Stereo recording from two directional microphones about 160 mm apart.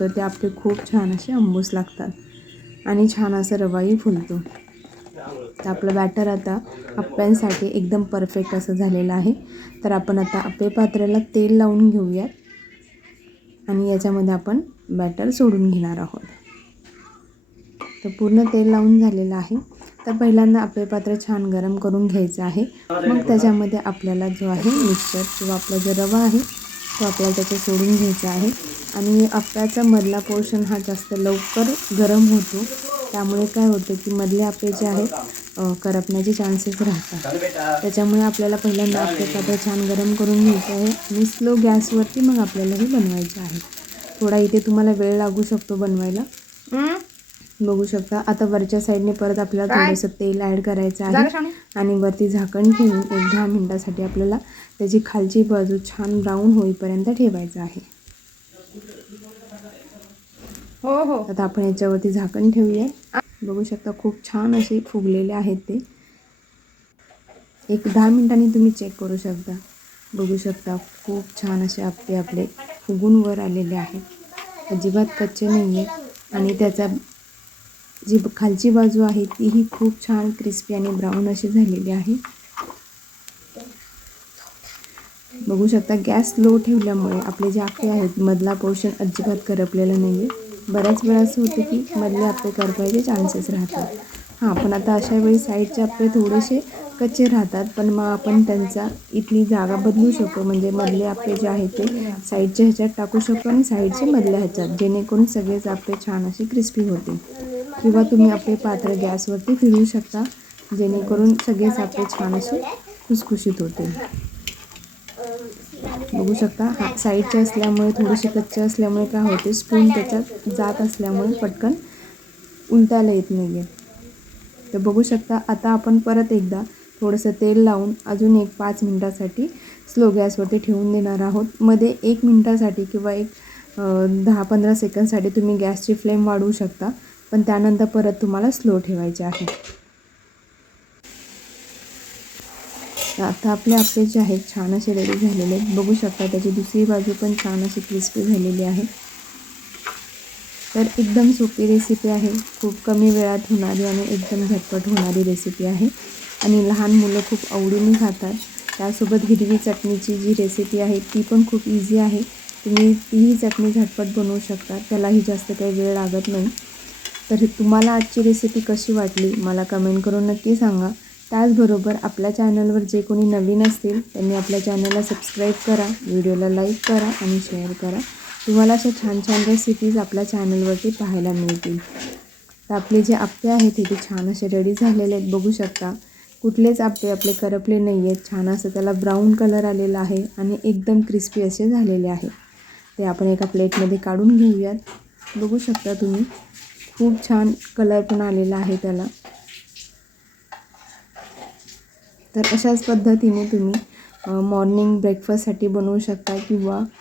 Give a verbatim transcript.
तर ते आपले खूप छान असे आंबूस लागतात आणि छान असा रवाही फुलतो. तर आपलं बॅटर आता अप्प्यांसाठी एकदम परफेक्ट असं झालेलं आहे. तर आपण आता अप्पे पात्राला तेल लावून घेऊयात आणि याच्यामध्ये आपण बॅटर सोडून घेणार आहोत. तर पूर्ण तेल लावून झालेलं आहे. तर पहिल्यांदा अप्पे पात्र छान गरम करून घ्यायचं आहे. मग त्याच्यामध्ये आपल्याला जो आहे मिक्सचर किंवा आपला जो रवा आहे तो आपल्याला त्याचं सोडून घ्यायचा आहे. आणि अप्प्याचा मधला पोर्शन हा जास्त लवकर गरम होतो, त्यामुळे काय होतं की मधले अप्पे जे आहेत करपण्याचे चान्सेस राहतात. त्याच्यामुळे आपल्याला पहिल्यांदा अप्पे पात्र छान गरम करून घ्यायचं आहे आणि स्लो गॅसवरती मग आपल्याला हे बनवायचं आहे. थोडा इथे तुम्हाला वेळ लागू शकतो बनवायला, बघू शकता. आता वरच्या साईडने परत आपल्याला थोडंसं तेल ॲड करायचं आहे आणि वरती झाकण ठेवून एक दहा मिनटासाठी आपल्याला त्याची खालची बाजू छान ब्राऊन होईपर्यंत ठेवायचं आहे. हो हो आता आपण याच्यावरती झाकण ठेवूया. बघू शकता खूप छान असे फुगलेले आहेत ते. एक दहा मिनिटांनी तुम्ही चेक करू शकता. बघू शकता खूप छान असे अप्पे आपले फुगून वर आलेले आहेत, अजिबात कच्चे नाही आहे. आणि त्याचा जी खालची बाजू आहे तीही खूप छान क्रिस्पी आणि ब्राऊन अशी झालेली आहे. बघू शकता गॅस लो ठेवल्यामुळे आपले जे अप्पे आहेत मधला पोर्शन अजिबात करपलेला नाही आहे. बऱ्याच वेळा असं होतं की मधले अप्पे करपायचे चान्सेस राहतात. हां पण आता अशा वेळी साईडचे अप्पे थोडेसे कच्चे राहतात, पण मग आपण त्यांचा इथली जागा बदलू शकतो. म्हणजे मधले अप्पे जे आहेत ते साईडच्या ह्याच्यात टाकू शकतो आणि साईडचे मधल्या ह्याच्यात, जेणेकरून सगळेच अप्पे छान असे क्रिस्पी होतील. किंवा तुम्ही अप्पे पात्र गॅसवरती फिरवू शकता, जेणेकरून सगळेच अप्पे छान असे खुसखुशीत होतील. बघू शकता हा साईडचे असल्यामुळे थोडेसे कच्चे असल्यामुळे काय होते स्पून त्याच्यात जात असल्यामुळे पटकन उलटायला येत नाही आहे. तर बघू शकता आता आपण परत एकदा थोडंसं तेल लावून अजून एक पाच मिनटासाठी स्लो गॅसवरती ठेवून देणार आहोत. मध्ये एक मिनटासाठी किंवा एक दहा पंधरा सेकंदसाठी तुम्ही गॅसची फ्लेम वाढवू शकता, पण त्यानंतर परत तुम्हाला स्लो ठेवायचे आहे. आता आपले अप्पे जे आहेत छान असे रेडी झालेले आहेत. बघू शकता त्याची दुसरी बाजू पण छान अशी क्रिस्पी झालेली आहे. तर एकदम सोपी रेसिपी आहे, खूप कमी वेळात होणारी आणि एकदम झटपट होणारी रेसिपी आहे आणि लहान मुलं खूप आवडीने खातात. त्यासोबत हिरवी चटणीची जी रेसिपी आहे ती पण खूप इझी आहे. तुम्ही तीही चटणी झटपट बनवू शकता, त्यालाही जास्त काही वेळ लागत नाही. तर तुम्हाला आजची रेसिपी कशी वाटली मला कमेंट करून नक्की सांगा. त्याचबरोबर आपल्या चॅनलवर जे कोणी नवीन असतील त्यांनी आपल्या चॅनलला सबस्क्राईब करा, व्हिडिओला लाईक करा आणि शेअर करा. तुम्हाला अशा छान छान रेसिपीज आपल्या चॅनलवरती पाहायला मिळतील. तर आपले जे अप्पे आहेत ते छान असे रेडी झालेले आहेत. बघू शकता कुठलेच अप्पे आपले करपले नाही आहेत. छान असं त्याला ब्राऊन कलर आलेला आहे आणि एकदम क्रिस्पी असे झालेले आहे. ते आपण एका प्लेटमध्ये काढून घेऊयात. बघू शकता तुम्ही खूप छान कलर पण आलेला आहे त्याला. तर अशाच पद्धतीने तुम्ही मॉर्निंग ब्रेकफास्टसाठी बनवू शकता किंवा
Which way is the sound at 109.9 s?
20° right (ahead or behind).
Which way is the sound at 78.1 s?
20° right (ahead or behind).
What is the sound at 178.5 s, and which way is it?
Speech, 15° right (ahead or behind).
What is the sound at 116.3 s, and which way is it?
Speech, 15° right (ahead or behind).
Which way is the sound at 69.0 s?
20° right (ahead or behind).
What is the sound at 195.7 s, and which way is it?
Speech, 15° right (ahead or behind).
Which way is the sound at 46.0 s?
15° right (ahead or behind).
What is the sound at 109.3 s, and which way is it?
Speech, 5° right (ahead or behind).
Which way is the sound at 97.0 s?
15° right (ahead or behind).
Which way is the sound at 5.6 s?
15° right (ahead or behind).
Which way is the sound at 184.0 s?
20° right (ahead or behind).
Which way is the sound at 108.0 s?
20° right (ahead or behind).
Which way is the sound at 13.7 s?
20° right (ahead or behind).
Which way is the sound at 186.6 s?
20° right (ahead or behind).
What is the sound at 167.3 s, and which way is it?
Speech, 15° right (ahead or behind).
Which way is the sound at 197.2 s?
15° right (ahead or behind).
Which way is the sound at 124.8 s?
15° right (ahead or behind).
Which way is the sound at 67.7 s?
20° right (ahead or behind).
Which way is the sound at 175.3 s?
20° right (ahead or behind).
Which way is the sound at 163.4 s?
20° right (ahead or behind).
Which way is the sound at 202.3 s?
15° right (ahead or behind).